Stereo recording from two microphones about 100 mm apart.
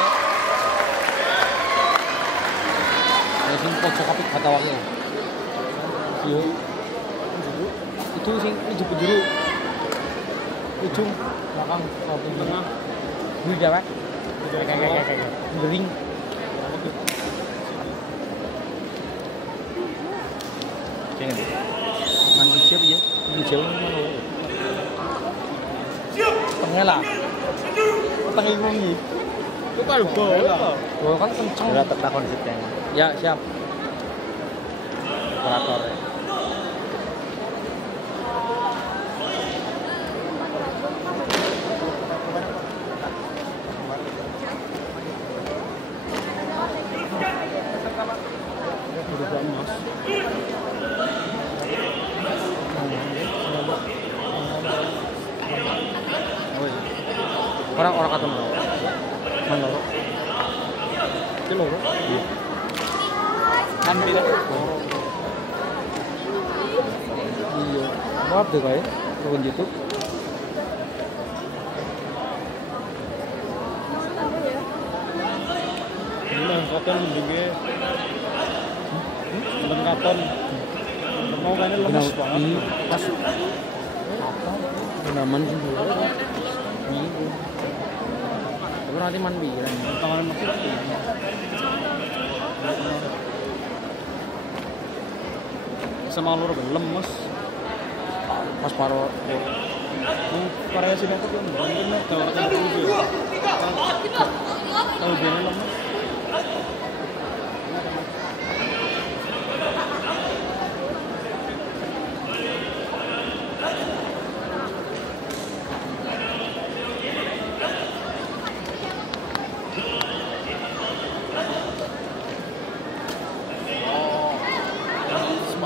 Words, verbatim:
sempat sakit kata wakil. Yo, itu sih itu penjuru, ujung belakang samping tengah, di darat, kayak kayak kayak kayak ring. Jangan deh, mandi siap ya, jauh mana? Tengah lah, tengah ini. Itu kan bola, bola kan kencang. Udah tetap konsisten. Ya siap. Operator. Orang orang kata mana? Mana? Kilo? Kan bila? Iya. Maaf deh guys, nonton YouTube. Ini angkatan juga. Angkatan. Mau kan lemas banget. Pas. Penaman sih dulu. Ini. Tapi nanti man bilang. Tangan masih. Sama lur lemes. Pas paro. Oh, variasi apa tuh? Mungkin kalau kita dulu. Kalau dia lemes.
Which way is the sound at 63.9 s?
45° left (ahead or behind).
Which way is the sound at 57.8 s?
15° left (ahead or behind).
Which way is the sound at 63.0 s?
45° left (ahead or behind).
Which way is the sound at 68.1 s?
40° left (ahead or behind).